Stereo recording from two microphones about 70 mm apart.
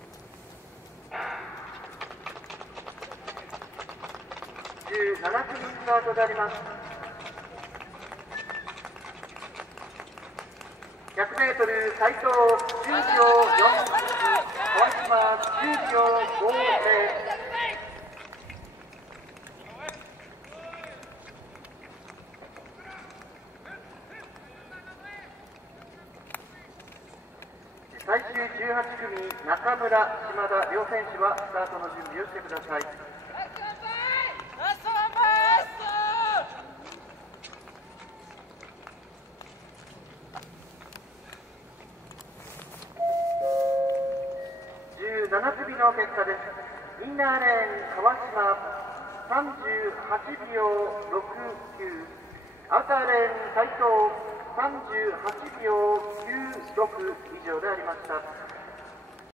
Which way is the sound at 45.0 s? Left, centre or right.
Right.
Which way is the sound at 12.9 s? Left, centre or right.
Left.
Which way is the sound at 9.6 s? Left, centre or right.
Centre.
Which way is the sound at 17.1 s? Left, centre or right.
Centre.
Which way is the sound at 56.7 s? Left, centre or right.
Right.